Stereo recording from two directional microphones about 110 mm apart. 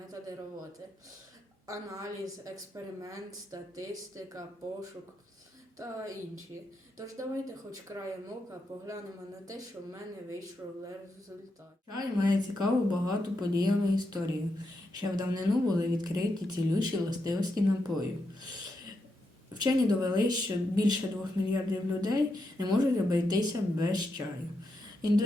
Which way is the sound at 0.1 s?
30° right (ahead or behind).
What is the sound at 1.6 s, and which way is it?
Speech, 30° right (ahead or behind).